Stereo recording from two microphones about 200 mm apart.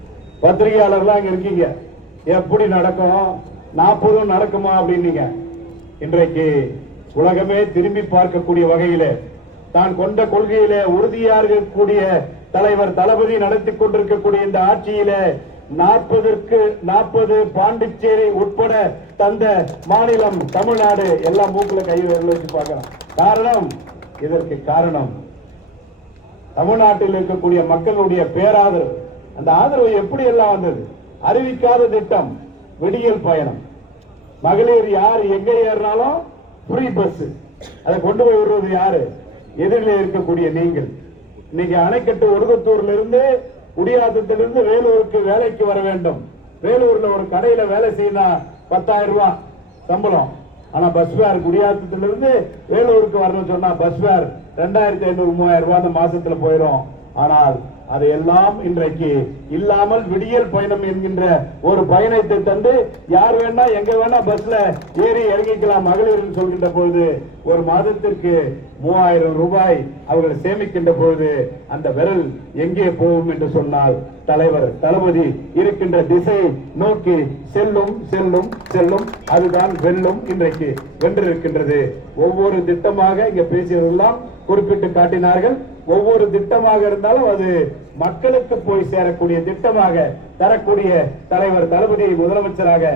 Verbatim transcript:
பத்திரிகையாளர்லாம் அங்க இருக்கீங்க, எப்படி நடக்கும், நாற்பதும் நடக்குமா அப்படின்னீங்க. இன்றைக்கு உலகமே திரும்பி பார்க்கக்கூடிய வகையில தான் கொண்ட கொள்கையில உறுதியாக இருக்கக்கூடிய தலைவர் தளபதி நடத்தி கொண்டிருக்கக்கூடிய இந்த ஆட்சியில நாற்பதற்கு நாற்பது பாண்டிச்சேரி உட்பட தந்த மாநிலம் தமிழ்நாடு. எல்லாம் மூக்குல கை வச்சு பார்க்கலாம். காரணம், இதற்கு காரணம் தமிழ்நாட்டில் இருக்கக்கூடிய மக்களுடைய பேராதரவு. அந்த ஆதரவு எப்படி எல்லாம் வந்தது? அறிவிக்காத திட்டம் விடியல் பயணம். மகளிர் யார் எங்க ஏறினாலும் ஃப்ரீ பஸ். அதை கொண்டு போய் விடுறது யாரு? எதிரில் இருக்கக்கூடிய நீங்கள். இன்னைக்கு அணைக்கட்டு ஒடுகத்தூர்ல இருந்து குடியாத்தத்திலிருந்து வேலூருக்கு வேலைக்கு வர வேண்டும். வேலூர்ல ஒரு கடையில வேலை செய்யணும், பத்தாயிரம் ரூபாய் சம்பளம். ஆனா பஸ் ஃபேர் குடியாத்தத்திலிருந்து வேலூருக்கு வரணும்னு சொன்னா பஸ் ஃபேர் ரெண்டாயிரத்தி ஐநூறு மூவாயிரம் ரூபாய் அந்த மாசத்துல போயிடும். ஆனால் அதையெல்லாம் இன்றைக்கு இல்லாமல் விடியல் பயணம் என்கின்ற ஒரு பயணத்தை தந்து யார் வேணா எங்க வேணா பஸ்ல ஏறி இறங்கிக்கலாம் மகளிர் சொல்கின்ற பொழுது ஒரு மாதத்திற்கு மூவாயிரம் ரூபாய் அவர்கள் சேமிக்கின்ற பொழுது அந்த விரல் எங்கே போகும் என்று சொன்னால் தலைவர் தளபதி இருக்கின்ற திசை நோக்கி செல்லும் செல்லும் செல்லும். அதுதான் வெல்லும், இன்றைக்கு வென்றிருக்கின்றது. ஒவ்வொரு திட்டமாக இங்க பேசியதெல்லாம் குறிப்பிட்டு காட்டினார்கள். ஒவ்வொரு திட்டமாக இருந்தாலும் அது மக்களுக்கு போய் சேரக்கூடிய திட்டமாக தரக்கூடிய தலைவர் தளபதியை முதலமைச்சராக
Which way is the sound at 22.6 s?
50° left (ahead or behind).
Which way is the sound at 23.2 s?
40° left (ahead or behind).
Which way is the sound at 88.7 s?
40° left (ahead or behind).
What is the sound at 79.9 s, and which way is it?
A man's voice, 35° left (ahead or behind).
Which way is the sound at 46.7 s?
40° left (ahead or behind).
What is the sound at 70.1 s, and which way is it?
A man's voice, 35° left (ahead or behind).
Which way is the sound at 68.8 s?
40° left (ahead or behind).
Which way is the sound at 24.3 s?
35° left (ahead or behind).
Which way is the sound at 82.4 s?
40° left (ahead or behind).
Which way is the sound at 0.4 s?
40° left (ahead or behind).